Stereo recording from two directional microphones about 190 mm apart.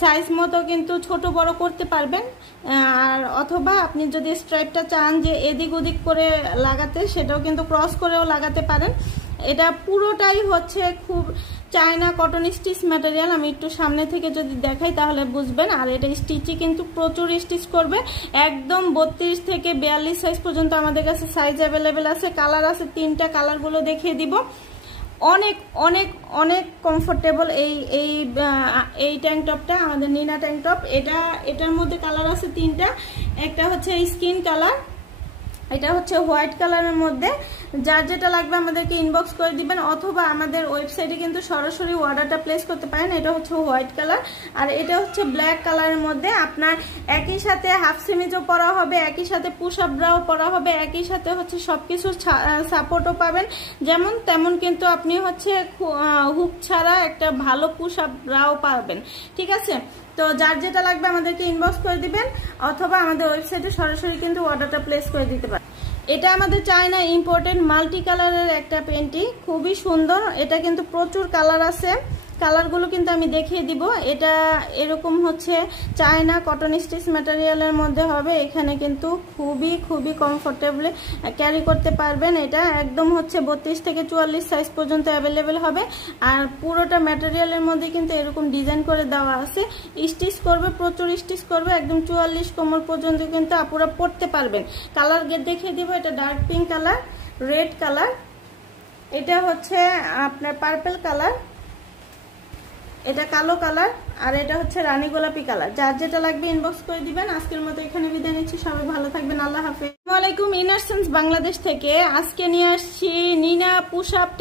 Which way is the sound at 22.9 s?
25° left (ahead or behind).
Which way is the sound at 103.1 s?
15° left (ahead or behind).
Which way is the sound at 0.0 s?
25° left (ahead or behind).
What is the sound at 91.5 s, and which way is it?
A woman's voice, 20° left (ahead or behind).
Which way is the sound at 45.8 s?
15° left (ahead or behind).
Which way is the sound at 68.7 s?
25° left (ahead or behind).